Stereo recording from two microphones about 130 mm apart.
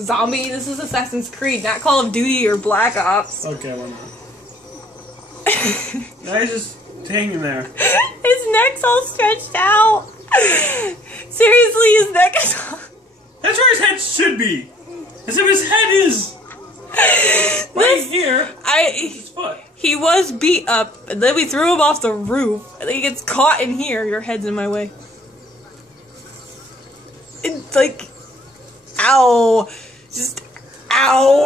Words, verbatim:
Zombie, this is Assassin's Creed, not Call of Duty or Black Ops. Okay, why not? Now he's just hanging there. His neck's all stretched out. Seriously, his neck is all... That's where his head should be. That's where his head is. Right this, here. I, his foot. He was beat up, and then we threw him off the roof. And then he gets caught in here. Your head's in my way. It's like... Ow. Just... Ow.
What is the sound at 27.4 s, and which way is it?
A woman's voice, 5° left (ahead or behind).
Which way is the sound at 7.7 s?
15° left (ahead or behind).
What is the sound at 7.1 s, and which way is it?
Speech, 30° right (ahead or behind).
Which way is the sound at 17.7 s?
50° right (ahead or behind).